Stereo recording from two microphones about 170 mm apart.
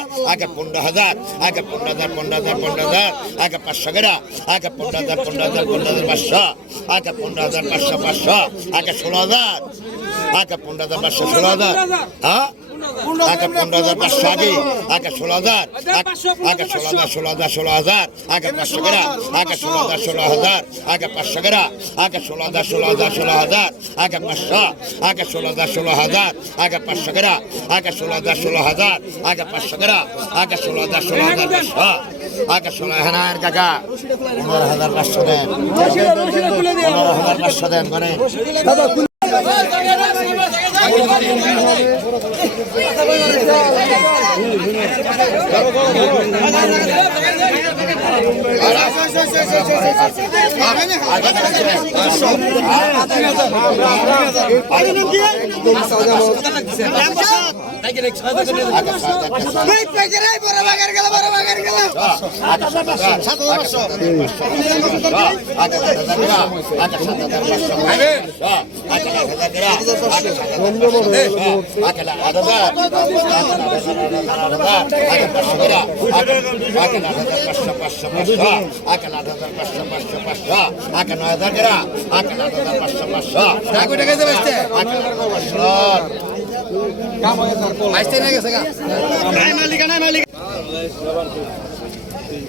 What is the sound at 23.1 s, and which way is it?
Speech, 50° right (ahead or behind).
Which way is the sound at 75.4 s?
35° left (ahead or behind).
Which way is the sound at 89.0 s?
50° right (ahead or behind).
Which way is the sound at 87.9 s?
15° right (ahead or behind).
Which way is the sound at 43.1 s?
65° right (ahead or behind).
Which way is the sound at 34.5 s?
30° left (ahead or behind).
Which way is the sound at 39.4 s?
25° right (ahead or behind).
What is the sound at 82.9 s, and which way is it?
A man's voice, 40° left (ahead or behind).